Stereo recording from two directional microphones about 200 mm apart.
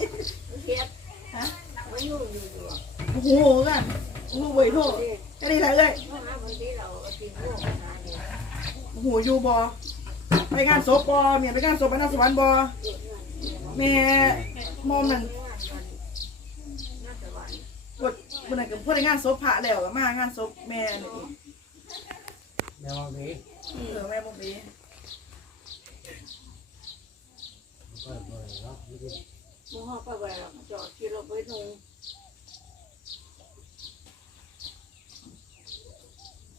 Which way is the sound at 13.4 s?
25° left (ahead or behind).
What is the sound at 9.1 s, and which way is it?
Speech, 20° left (ahead or behind).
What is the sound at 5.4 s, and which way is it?
Speech, 25° left (ahead or behind).